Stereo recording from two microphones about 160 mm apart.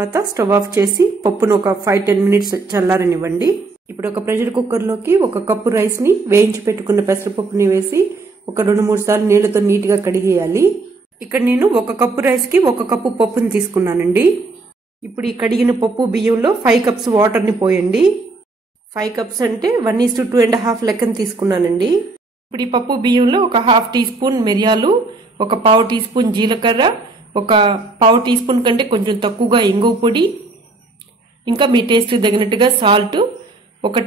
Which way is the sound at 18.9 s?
20° right (ahead or behind).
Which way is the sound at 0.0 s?
15° right (ahead or behind).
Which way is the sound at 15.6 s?
30° right (ahead or behind).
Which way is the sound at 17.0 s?
20° right (ahead or behind).